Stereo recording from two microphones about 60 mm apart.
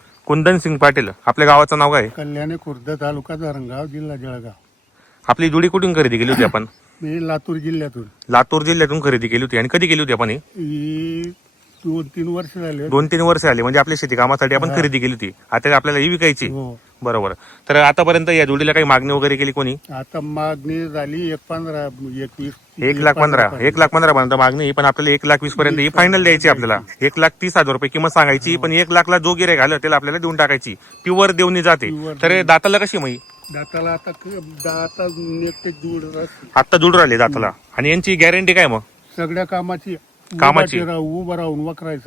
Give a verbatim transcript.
कुंदन सिंग पाटील. आपल्या गावाचं नाव काय? कल्याणी खुर्द, तालुका धरणगाव, जिल्हा जळगाव. आपली जोडी कुठून खरेदी केली होती आपण? मी लातूर जिल्ह्यातून. लातूर जिल्ह्यातून खरेदी केली होती. आणि कधी केली होती आपण? ही दोन तीन वर्ष झाले. दोन तीन वर्ष झाली म्हणजे आपल्या शेती कामासाठी आपण खरेदी केली होती. आता आपल्याला ही विकायची. बरोबर. तर आतापर्यंत या जोडीला काही मागणी वगैरे केली कोणी? आता मागणी झाली एक पंधरा एकवीस एक लाख पंधरा एक लाख पंधरा पर्यंत मागणी. पण आपल्याला एक लाख वीस पर्यंत ही फायनल द्यायची. आपल्याला एक लाख तीस हजार रुपये किंमत सांगायची. पण एक लाखला जो गिऱ्हाईक आलं त्याला आपल्याला देऊन टाकायची. प्युअर देऊन जाते. तर दाताला कशी माही? दाताला आता दाता आता जुड राहिले दाताला. आणि यांची गॅरंटी काय मग? सगळ्या कामाची कामाची उभं राहून वखरायचं.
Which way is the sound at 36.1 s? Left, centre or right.
Left.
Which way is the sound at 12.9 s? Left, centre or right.
Left.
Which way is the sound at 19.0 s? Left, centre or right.
Left.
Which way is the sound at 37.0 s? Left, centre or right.
Left.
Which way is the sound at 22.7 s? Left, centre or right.
Left.